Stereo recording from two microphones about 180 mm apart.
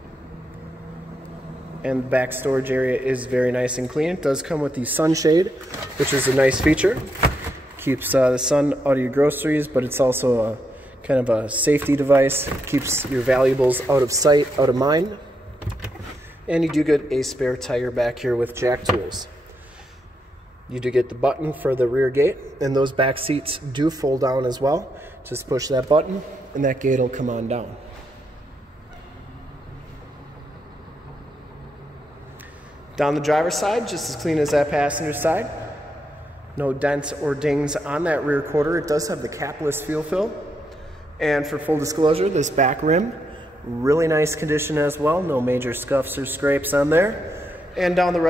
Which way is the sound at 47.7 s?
Centre (ahead or behind).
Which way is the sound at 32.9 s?
Centre (ahead or behind).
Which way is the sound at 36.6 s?
10° right (ahead or behind).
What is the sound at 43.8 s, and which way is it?
A man's voice, 15° right (ahead or behind).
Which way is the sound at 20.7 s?
5° right (ahead or behind).